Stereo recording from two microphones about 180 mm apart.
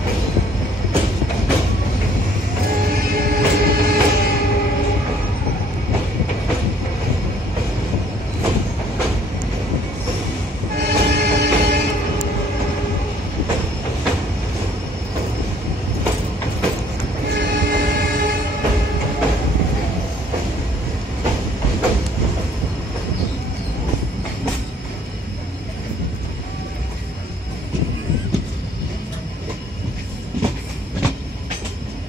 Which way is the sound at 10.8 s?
65° right (ahead or behind).